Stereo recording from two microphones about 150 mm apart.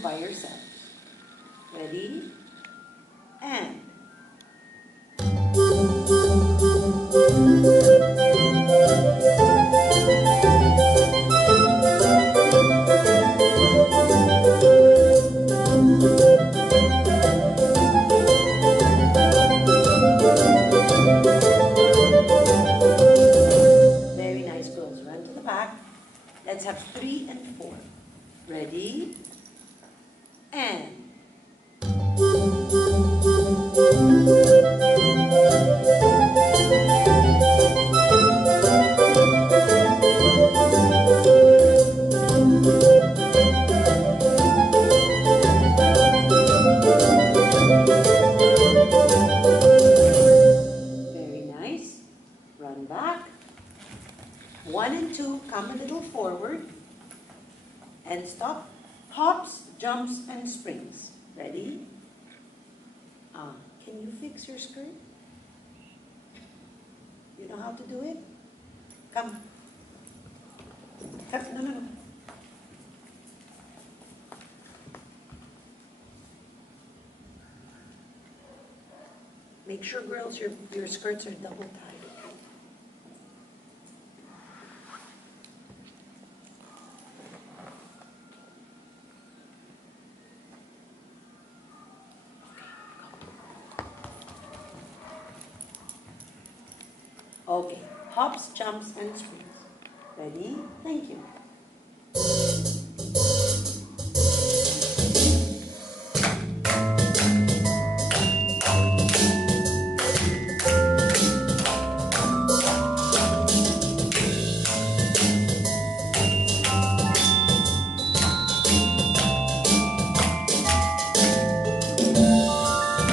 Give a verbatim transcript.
by yourself. Ready? And. Very nice, girls. Run to the back. Let's have three and four. Ready? And. Very nice. Run back. One and two, come a little forward. And stop. Hops, jumps, and springs. Ready? Ah, can you fix your skirt? You know how to do it? Come. Come. No, no, no. Make sure, girls, your, your skirts are double tied. Okay, hops, jumps, and springs. Ready? Thank you.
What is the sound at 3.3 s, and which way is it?
Speech, 10° left (ahead or behind).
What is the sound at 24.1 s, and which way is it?
Music, 15° left (ahead or behind).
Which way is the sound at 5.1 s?
5° right (ahead or behind).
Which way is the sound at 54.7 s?
10° left (ahead or behind).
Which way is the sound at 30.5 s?
10° left (ahead or behind).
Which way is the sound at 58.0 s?
15° left (ahead or behind).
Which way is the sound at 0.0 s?
15° left (ahead or behind).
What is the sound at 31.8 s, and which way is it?
Music, 5° right (ahead or behind).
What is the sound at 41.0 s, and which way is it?
Music, 5° right (ahead or behind).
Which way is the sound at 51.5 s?
10° left (ahead or behind).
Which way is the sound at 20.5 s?
5° right (ahead or behind).